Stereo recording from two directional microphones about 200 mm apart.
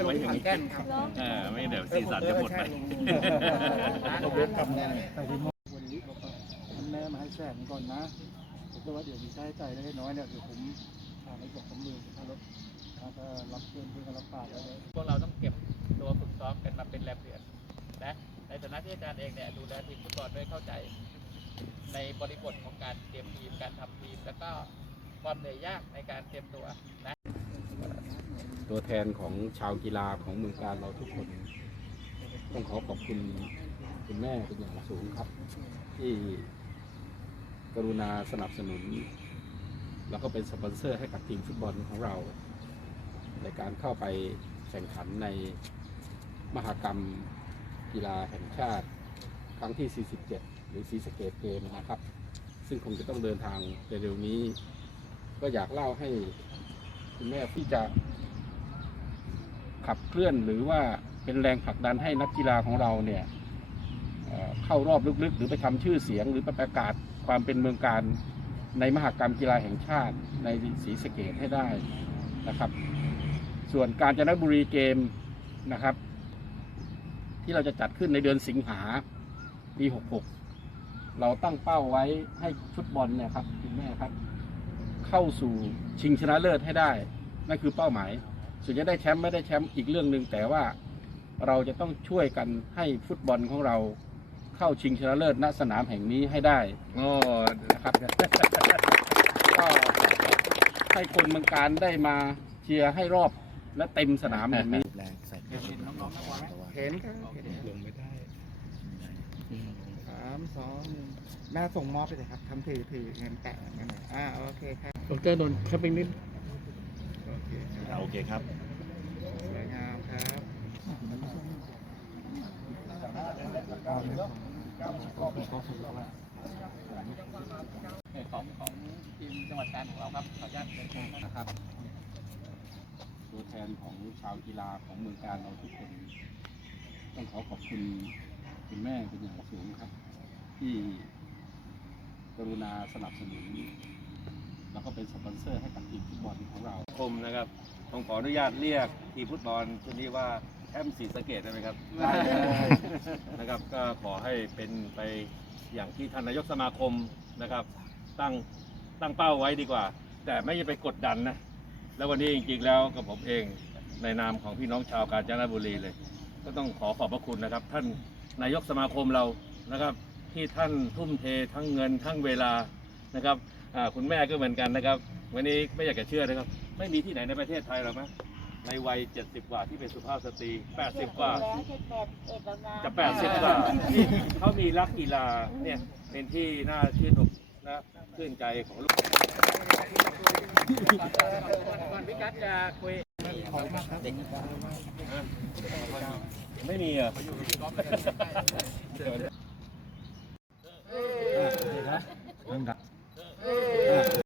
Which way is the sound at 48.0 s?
Centre (ahead or behind).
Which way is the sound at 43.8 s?
Centre (ahead or behind).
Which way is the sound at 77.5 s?
Centre (ahead or behind).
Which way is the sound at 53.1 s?
Centre (ahead or behind).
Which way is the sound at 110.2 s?
50° right (ahead or behind).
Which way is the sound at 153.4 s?
10° left (ahead or behind).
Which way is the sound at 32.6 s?
Centre (ahead or behind).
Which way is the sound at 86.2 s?
Centre (ahead or behind).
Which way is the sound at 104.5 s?
15° left (ahead or behind).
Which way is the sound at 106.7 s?
65° right (ahead or behind).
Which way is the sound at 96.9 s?
15° left (ahead or behind).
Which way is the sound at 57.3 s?
Centre (ahead or behind).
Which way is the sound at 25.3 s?
Centre (ahead or behind).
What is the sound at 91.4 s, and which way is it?
Speech, centre (ahead or behind).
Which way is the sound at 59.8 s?
Centre (ahead or behind).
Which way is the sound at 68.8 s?
Centre (ahead or behind).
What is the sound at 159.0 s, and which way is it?
Speech, centre (ahead or behind).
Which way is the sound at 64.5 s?
Centre (ahead or behind).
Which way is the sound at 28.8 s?
Centre (ahead or behind).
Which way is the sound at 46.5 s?
Centre (ahead or behind).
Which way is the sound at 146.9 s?
15° left (ahead or behind).